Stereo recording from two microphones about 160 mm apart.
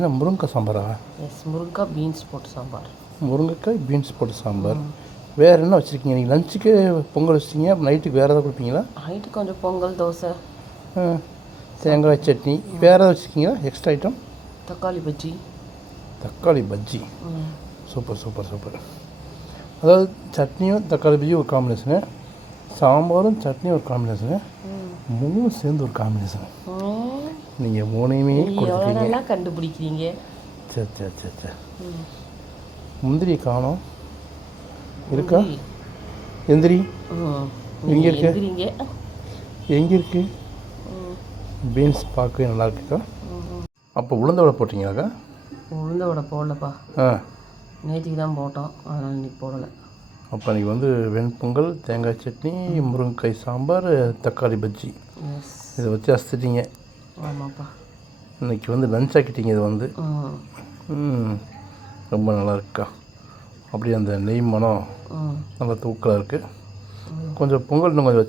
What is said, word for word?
முருங்கைக்காய் சாம்பாரா? எஸ், முருங்கைக்காய் பீன்ஸ் போட்டு சாம்பார். முருங்கைக்காய் பீன்ஸ் போட்டு சாம்பார். வேறு என்ன வச்சுருக்கீங்க நீங்கள்? லஞ்சுக்கு பொங்கல் வச்சிட்டிங்க, அப்போ நைட்டுக்கு வேறு ஏதாவது கொடுப்பீங்களா? நைட்டுக்கு கொஞ்சம் பொங்கல், தோசை, தேங்காய் சட்னி. வேறு ஏதாவது வச்சுருக்கீங்களா எக்ஸ்ட்ரா ஐட்டம்? தக்காளி பஜ்ஜி. தக்காளி பஜ்ஜி, சூப்பர் சூப்பர் சூப்பர். அதாவது சட்னியும் தக்காளி பஜ்ஜியும் ஒரு காம்பினேஷனு, சாம்பாரும் சட்னியும் ஒரு காம்பினேஷனு, மூணு சேர்ந்து ஒரு காம்பினேஷனு. நீங்கள் மூணையுமே கொடுத்துட்டீங்க, கண்டுபிடிக்கிறீங்க. சரி சரி சரி சரி. முந்திரி காணோம், இருக்கா? எந்திரி எங்கே இருக்கு? எங்கே இருக்கு? பீன்ஸ் பார்க்கவே நல்லா இருக்குக்கா. அப்போ உளுந்த வடை போட்டிங்களாக்கா? உளுந்த வடை போடலப்பா. ஆ, நேற்றுக்கு தான் போட்டோம், அதனால் இன்றைக்கி போடலை. அப்போ இன்றைக்கி வந்து வெண்பொங்கல், தேங்காய் சட்னி, முருங்கைக்காய் சாம்பார், தக்காளி பஜ்ஜி இதை வச்சு அசத்திட்டீங்க. ஆமாப்பா, இன்றைக்கி வந்து லஞ்ச் ஆக்கிட்டீங்க. இது வந்து ம் ரொம்ப நல்லா இருக்கா. அப்படியே அந்த நெய் மனம் நல்லா தூக்கலாக இருக்குது. கொஞ்சம் பொங்கல் இன்னும் கொஞ்சம் வச்சு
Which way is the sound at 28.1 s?
15° left (ahead or behind).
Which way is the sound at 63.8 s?
25° left (ahead or behind).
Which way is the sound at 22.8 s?
25° left (ahead or behind).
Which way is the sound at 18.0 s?
10° left (ahead or behind).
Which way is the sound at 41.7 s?
15° left (ahead or behind).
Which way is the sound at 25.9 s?
20° left (ahead or behind).